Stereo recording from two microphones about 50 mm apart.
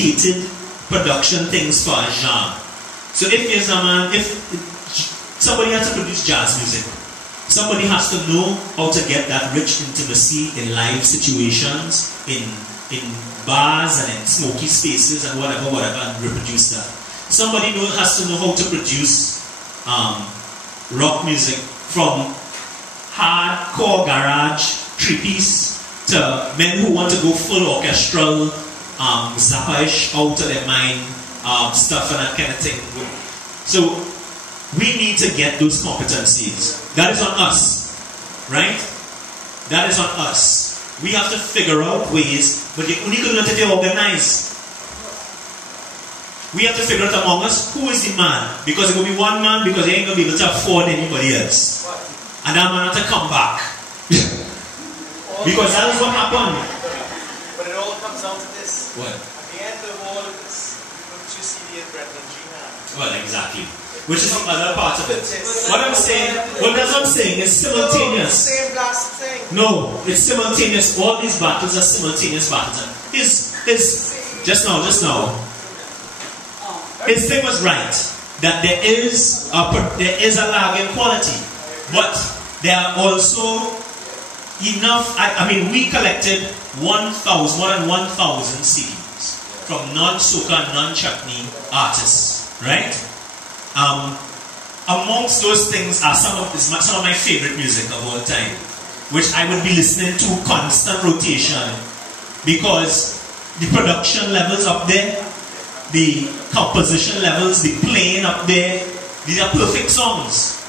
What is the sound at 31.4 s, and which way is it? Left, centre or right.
Speech, centre.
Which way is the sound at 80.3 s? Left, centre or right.
Centre.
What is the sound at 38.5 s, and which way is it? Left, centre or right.
Speech, centre.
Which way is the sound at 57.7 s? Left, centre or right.
Centre.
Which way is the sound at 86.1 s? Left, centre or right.
Centre.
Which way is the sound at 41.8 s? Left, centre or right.
Centre.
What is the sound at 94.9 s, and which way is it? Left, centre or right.
Speech, centre.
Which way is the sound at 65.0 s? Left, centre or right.
Centre.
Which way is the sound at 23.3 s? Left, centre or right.
Centre.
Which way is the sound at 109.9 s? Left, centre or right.
Centre.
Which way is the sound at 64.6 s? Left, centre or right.
Centre.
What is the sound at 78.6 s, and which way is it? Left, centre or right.
Speech, centre.